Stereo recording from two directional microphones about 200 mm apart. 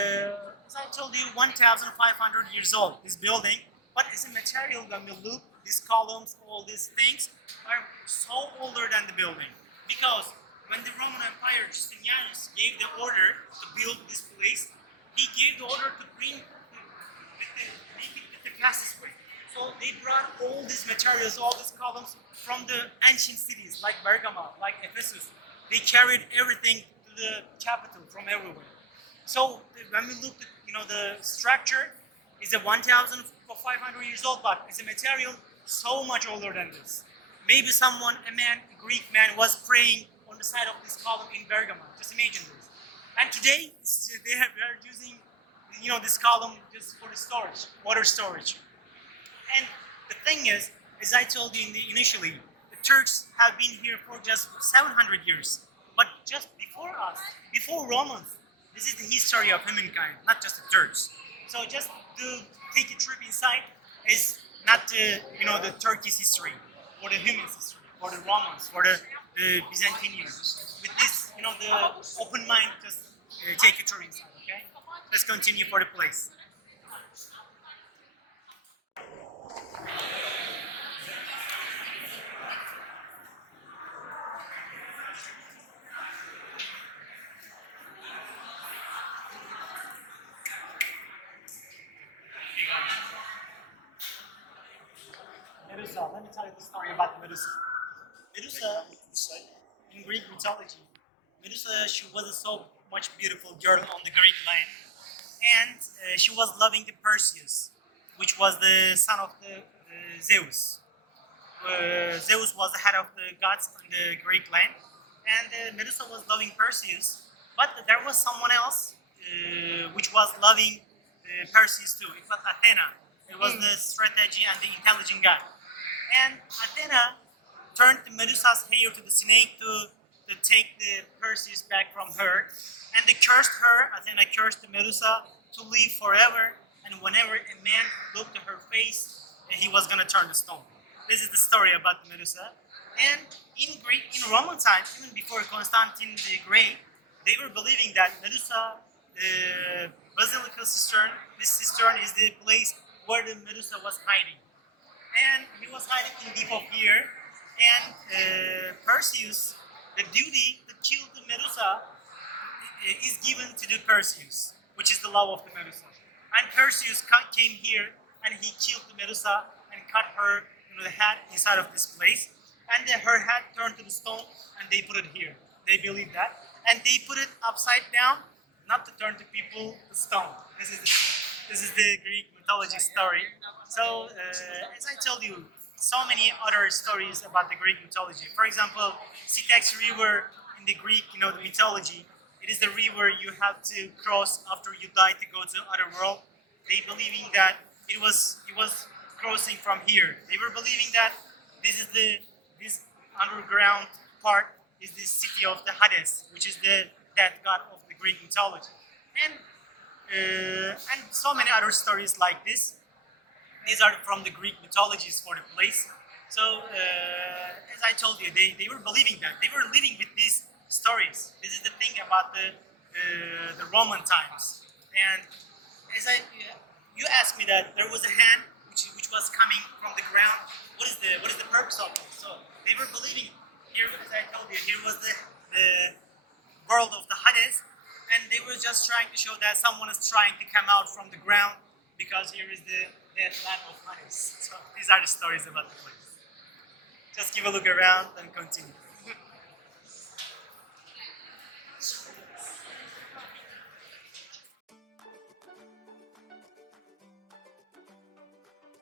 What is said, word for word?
As I told you, one thousand five hundred years old, this building. But as a material, when we look, these columns, all these things are so older than the building. Because when the Roman Empire, Justinianus, gave the order to build this place, he gave the order to bring, with the, make it with the fastest way. So they brought all these materials, all these columns from the ancient cities like Bergama, like Ephesus. They carried everything to the capital from everywhere. So when we look at, you know, the structure is a one thousand five hundred years old, but it's a material so much older than this. Maybe someone, a man, a Greek man, was praying on the side of this column in Bergama. Just imagine this. And today, they are using, you know, this column just for the storage, water storage. And the thing is, as I told you in the, initially, the Turks have been here for just seven hundred years. But just before us, before Romans, this is the history of humankind, not just the Turks. So just to take a trip inside is not the, you know, the Turkish history, or the human history, or the Romans, or the, the Byzantinians. With this, you know, the open mind, just uh, take a tour inside, okay? Let's continue for the place. Medusa. Let me tell you the story about Medusa. Medusa, in Greek mythology, Medusa, she was a so much beautiful girl on the Greek land. And uh, she was loving the Perseus, which was the son of the uh, Zeus. Uh, Zeus was the head of the gods on the Greek land. And uh, Medusa was loving Perseus. But there was someone else uh, which was loving uh, Perseus too. It was Athena. It was mm. the strategy and the intelligent guy. And Athena turned Medusa's hair to the snake to, to take the Perseus back from her. And they cursed her, Athena cursed Medusa to live forever. And whenever a man looked at her face, he was going to turn the stone. This is the story about Medusa. And in Greek, in Roman times, even before Constantine the Great, they were believing that Medusa, the Basilica cistern, this cistern is the place where the Medusa was hiding. And he was hiding in deep of here. And uh, Perseus, the duty to kill the Medusa is given to the Perseus, which is the love of the Medusa. And Perseus came here and he killed the Medusa and cut her, you know, the head inside of this place. And then her head turned to the stone and they put it here. They believe that. And they put it upside down, not to turn to people the stone. This is the, this is the Greek mythology story. So, uh, as I told you, so many other stories about the Greek mythology. For example, Styx River in the Greek, you know, the mythology, it is the river you have to cross after you die to go to other world. They believing that it was it was crossing from here. They were believing that this is the this underground part is the city of the Hades, which is the death god of the Greek mythology, and uh, and so many other stories like this. These are from the Greek mythologies for the place. So, uh, as I told you, they, they were believing that. They were living with these stories. This is the thing about the uh, the Roman times. And as I, uh, you asked me that there was a hand which which was coming from the ground. What is the what is the purpose of it? So they were believing here, as I told you, here was the the world of the Hades, and they were just trying to show that someone is trying to come out from the ground because here is the death land of Hades. So these are the stories about the place. Just give a look around and continue.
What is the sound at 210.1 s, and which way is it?
A man's voice, 5° left (ahead or behind).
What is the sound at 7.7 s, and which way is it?
A man's voice, 5° left (ahead or behind).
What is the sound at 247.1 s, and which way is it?
A man's voice, 10° left (ahead or behind).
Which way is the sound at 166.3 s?
5° left (ahead or behind).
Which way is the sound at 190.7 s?
15° left (ahead or behind).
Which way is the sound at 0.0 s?
20° left (ahead or behind).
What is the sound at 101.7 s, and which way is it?
A man's voice, 15° left (ahead or behind).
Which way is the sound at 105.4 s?
10° left (ahead or behind).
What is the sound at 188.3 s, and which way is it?
A man's voice, 5° left (ahead or behind).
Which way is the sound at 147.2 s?
10° left (ahead or behind).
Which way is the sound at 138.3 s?
45° left (ahead or behind).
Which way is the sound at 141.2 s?
20° left (ahead or behind).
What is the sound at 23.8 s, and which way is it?
A man's voice, 20° left (ahead or behind).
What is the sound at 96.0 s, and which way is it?
A man's voice, 15° left (ahead or behind).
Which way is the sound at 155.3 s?
10° left (ahead or behind).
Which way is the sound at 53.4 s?
20° left (ahead or behind).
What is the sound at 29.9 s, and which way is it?
A man's voice, 5° left (ahead or behind).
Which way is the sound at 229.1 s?
50° right (ahead or behind).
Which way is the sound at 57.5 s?
5° left (ahead or behind).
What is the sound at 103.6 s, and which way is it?
Speech, 40° left (ahead or behind).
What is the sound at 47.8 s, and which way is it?
A man's voice, 10° right (ahead or behind).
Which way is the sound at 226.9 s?
Centre (ahead or behind).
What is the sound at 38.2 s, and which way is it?
A man's voice, 5° left (ahead or behind).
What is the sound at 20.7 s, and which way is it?
Speech, 30° right (ahead or behind).